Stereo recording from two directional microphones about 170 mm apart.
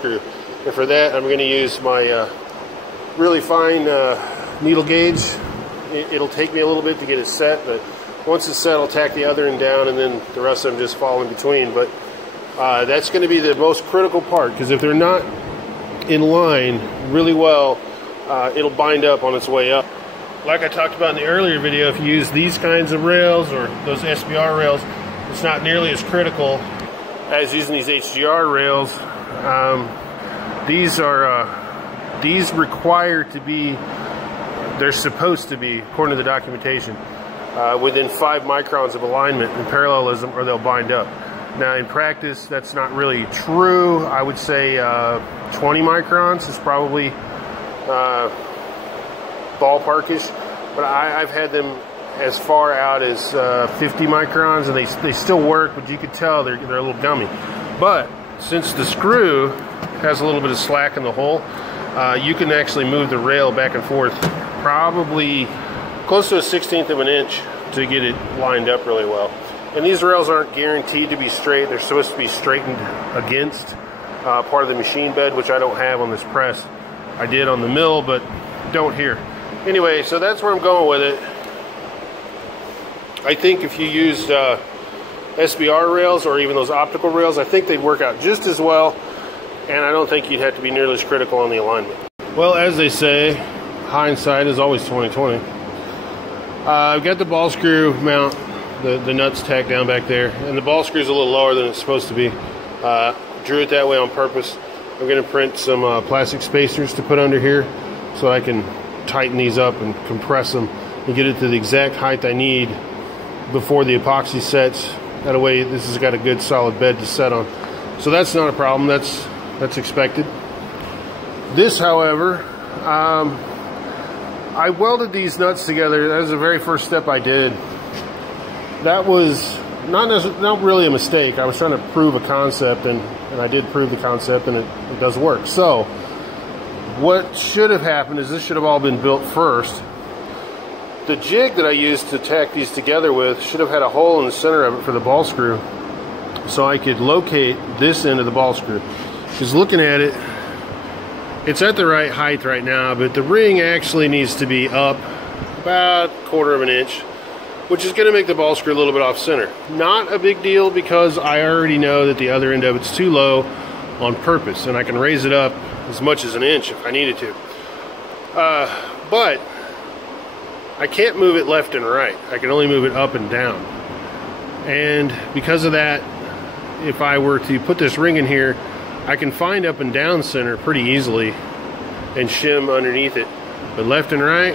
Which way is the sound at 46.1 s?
15° right (ahead or behind).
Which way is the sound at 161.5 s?
Centre (ahead or behind).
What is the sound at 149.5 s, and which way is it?
Speech, 25° right (ahead or behind).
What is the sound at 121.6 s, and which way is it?
Speech, 25° right (ahead or behind).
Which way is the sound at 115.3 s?
10° right (ahead or behind).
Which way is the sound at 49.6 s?
15° right (ahead or behind).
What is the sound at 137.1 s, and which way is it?
Speech, 25° right (ahead or behind).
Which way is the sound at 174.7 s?
5° right (ahead or behind).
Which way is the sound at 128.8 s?
20° right (ahead or behind).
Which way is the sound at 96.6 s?
15° right (ahead or behind).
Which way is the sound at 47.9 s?
15° right (ahead or behind).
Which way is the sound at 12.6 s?
10° left (ahead or behind).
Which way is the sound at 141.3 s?
25° right (ahead or behind).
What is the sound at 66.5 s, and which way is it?
Speech, 10° right (ahead or behind).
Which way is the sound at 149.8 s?
10° right (ahead or behind).